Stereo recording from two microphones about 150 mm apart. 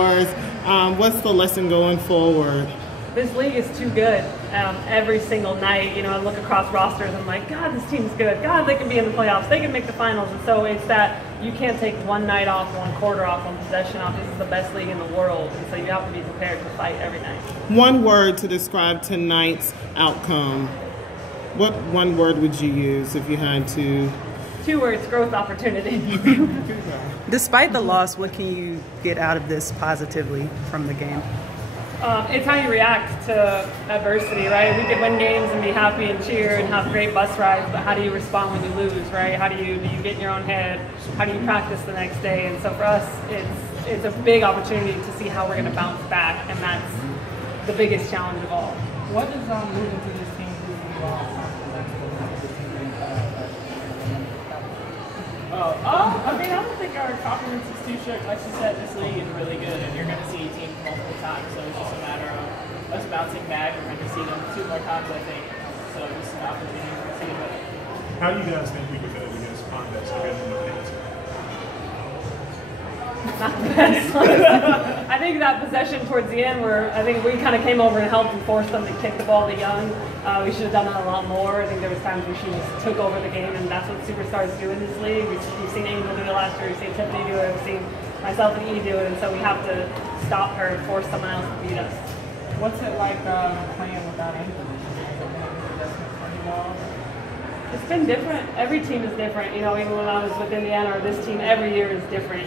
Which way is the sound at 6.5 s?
5° right (ahead or behind).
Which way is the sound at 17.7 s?
50° left (ahead or behind).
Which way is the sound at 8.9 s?
10° right (ahead or behind).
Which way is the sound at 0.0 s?
55° left (ahead or behind).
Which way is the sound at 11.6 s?
5° right (ahead or behind).